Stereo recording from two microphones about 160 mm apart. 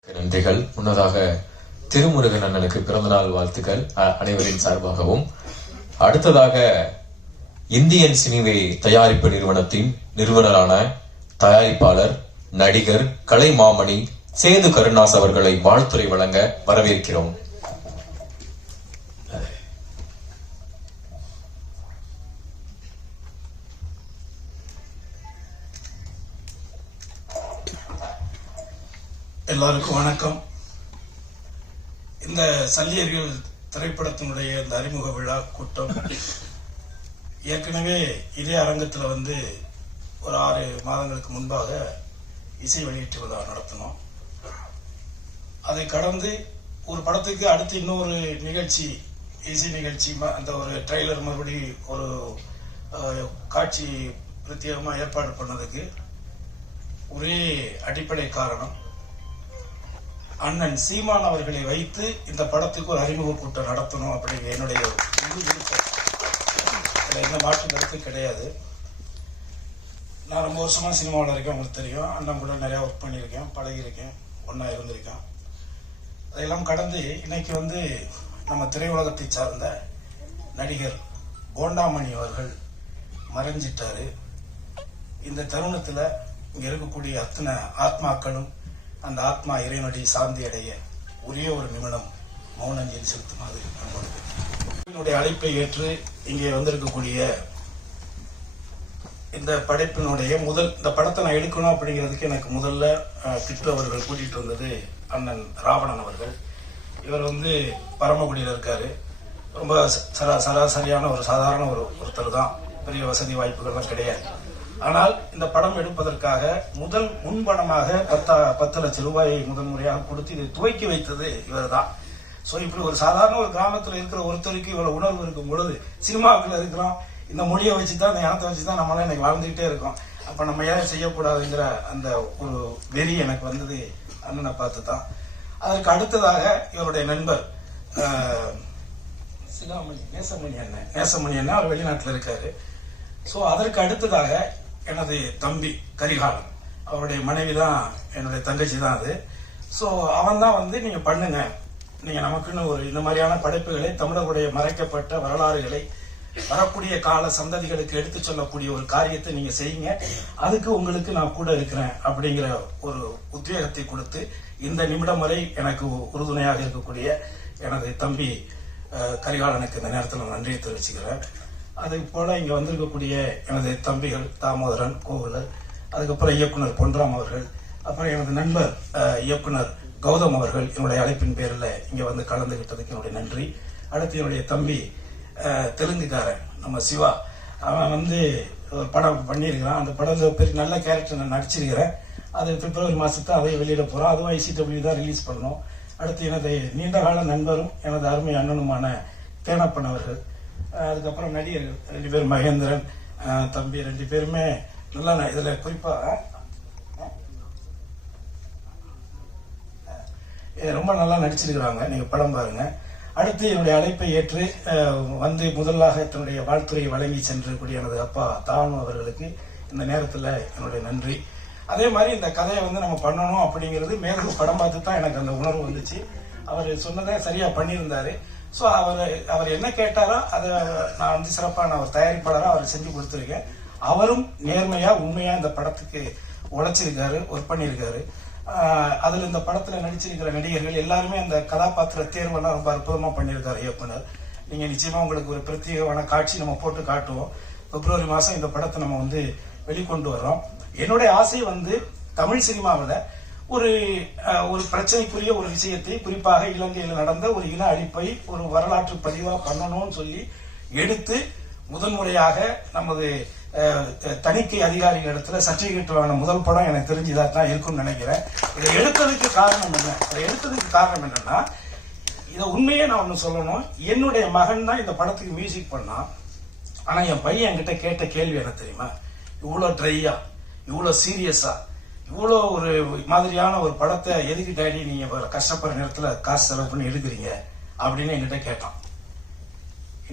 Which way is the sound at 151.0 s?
15° left (ahead or behind).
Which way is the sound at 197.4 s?
15° left (ahead or behind).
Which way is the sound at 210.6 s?
15° left (ahead or behind).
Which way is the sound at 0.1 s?
20° left (ahead or behind).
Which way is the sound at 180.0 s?
15° left (ahead or behind).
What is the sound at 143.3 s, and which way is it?
A man's voice, 15° left (ahead or behind).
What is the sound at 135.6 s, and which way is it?
A man's voice, 15° left (ahead or behind).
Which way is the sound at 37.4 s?
20° left (ahead or behind).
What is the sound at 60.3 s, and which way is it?
A man's voice, 20° left (ahead or behind).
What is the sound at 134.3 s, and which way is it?
A man's voice, 15° left (ahead or behind).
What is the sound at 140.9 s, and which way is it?
A man's voice, 15° left (ahead or behind).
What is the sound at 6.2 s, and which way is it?
Speech, 25° left (ahead or behind).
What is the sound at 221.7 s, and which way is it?
Speech, 15° left (ahead or behind).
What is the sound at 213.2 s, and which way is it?
Speech, 15° left (ahead or behind).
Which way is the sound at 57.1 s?
20° left (ahead or behind).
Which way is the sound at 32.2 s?
20° left (ahead or behind).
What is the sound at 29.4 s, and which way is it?
A man's voice, 20° left (ahead or behind).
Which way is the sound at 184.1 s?
15° left (ahead or behind).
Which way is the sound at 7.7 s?
25° left (ahead or behind).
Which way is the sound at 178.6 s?
15° left (ahead or behind).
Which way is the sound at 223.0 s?
15° left (ahead or behind).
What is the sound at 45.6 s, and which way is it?
A man's voice, 20° left (ahead or behind).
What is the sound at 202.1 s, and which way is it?
Speech, 15° left (ahead or behind).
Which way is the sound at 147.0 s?
15° left (ahead or behind).